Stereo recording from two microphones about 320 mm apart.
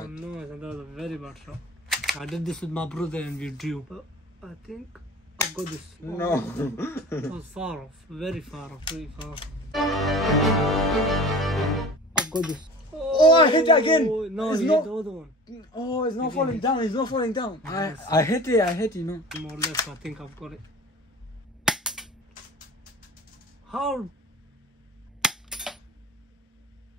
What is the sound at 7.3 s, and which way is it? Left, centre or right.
Speech, centre.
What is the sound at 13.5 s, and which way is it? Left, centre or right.
A woman's voice, centre.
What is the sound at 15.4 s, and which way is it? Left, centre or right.
A woman's voice, centre.